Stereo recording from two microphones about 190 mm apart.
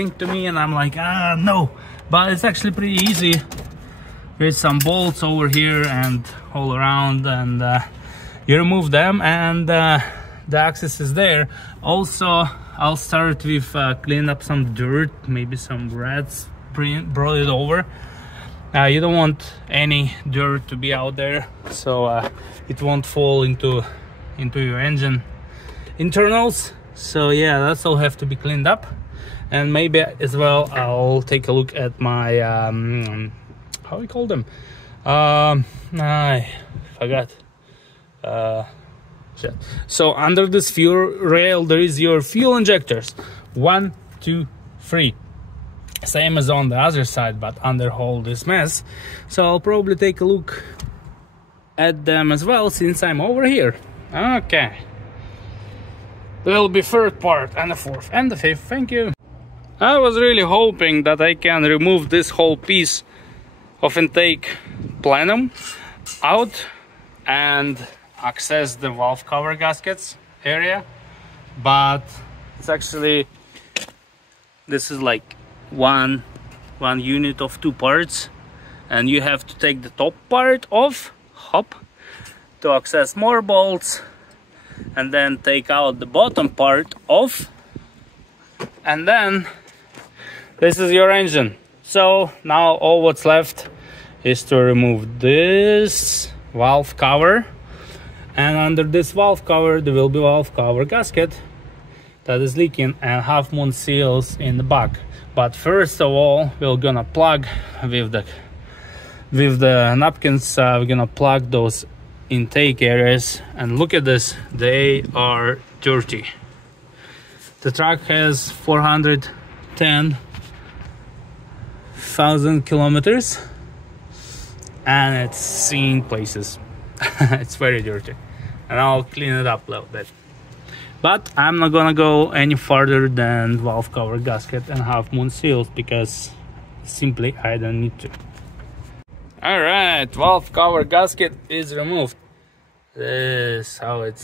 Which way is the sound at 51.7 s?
60° left (ahead or behind).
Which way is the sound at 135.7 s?
40° left (ahead or behind).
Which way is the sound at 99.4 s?
30° right (ahead or behind).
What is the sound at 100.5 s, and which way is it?
Speech, 60° right (ahead or behind).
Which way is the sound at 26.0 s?
25° right (ahead or behind).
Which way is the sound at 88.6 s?
5° right (ahead or behind).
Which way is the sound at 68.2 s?
Centre (ahead or behind).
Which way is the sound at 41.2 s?
20° left (ahead or behind).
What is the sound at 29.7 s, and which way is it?
Speech, 20° right (ahead or behind).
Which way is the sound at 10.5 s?
20° left (ahead or behind).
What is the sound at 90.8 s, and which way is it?
Speech, 10° left (ahead or behind).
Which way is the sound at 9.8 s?
5° left (ahead or behind).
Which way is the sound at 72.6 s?
15° right (ahead or behind).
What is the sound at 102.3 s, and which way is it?
Speech, 25° right (ahead or behind).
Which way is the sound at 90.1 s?
5° right (ahead or behind).